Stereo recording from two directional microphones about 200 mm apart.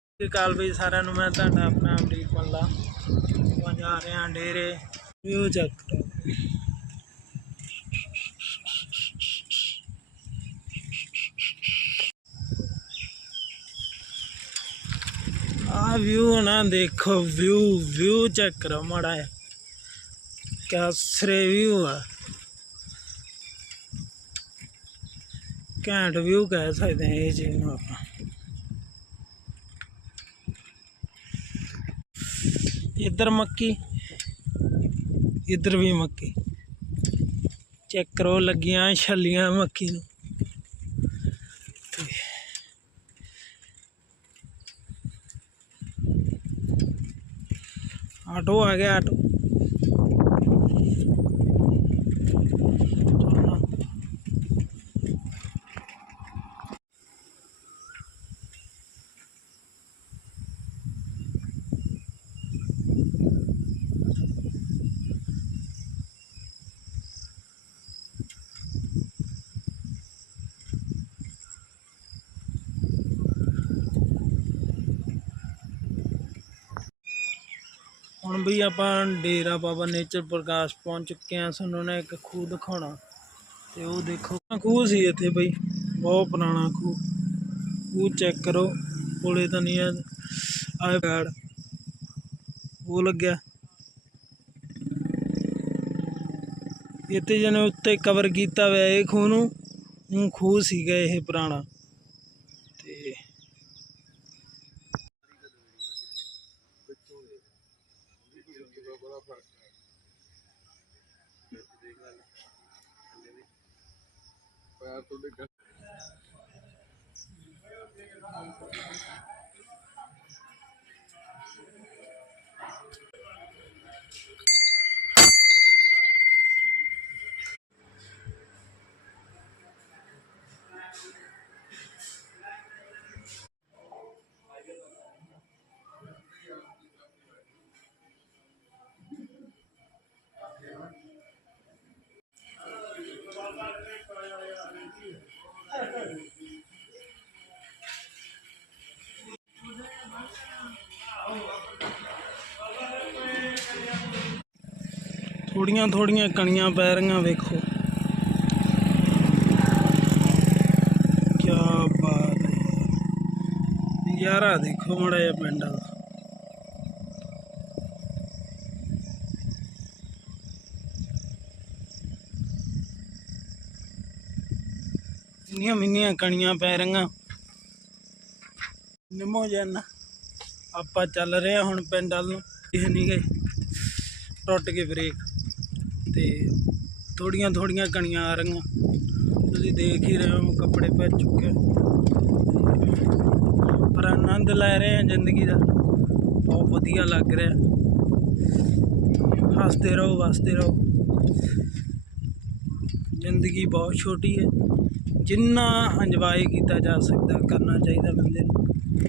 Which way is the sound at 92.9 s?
5° right (ahead or behind).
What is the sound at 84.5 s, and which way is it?
A man's voice, 5° right (ahead or behind).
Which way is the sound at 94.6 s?
50° right (ahead or behind).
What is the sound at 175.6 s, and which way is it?
Speech, 10° left (ahead or behind).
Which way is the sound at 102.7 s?
Centre (ahead or behind).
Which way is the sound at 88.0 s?
5° right (ahead or behind).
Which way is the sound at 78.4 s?
5° left (ahead or behind).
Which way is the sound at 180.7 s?
5° left (ahead or behind).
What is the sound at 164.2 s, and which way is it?
Speech, 5° left (ahead or behind).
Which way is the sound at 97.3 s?
Centre (ahead or behind).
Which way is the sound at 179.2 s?
20° right (ahead or behind).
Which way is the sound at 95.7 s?
45° right (ahead or behind).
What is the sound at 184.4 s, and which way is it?
Speech, 5° right (ahead or behind).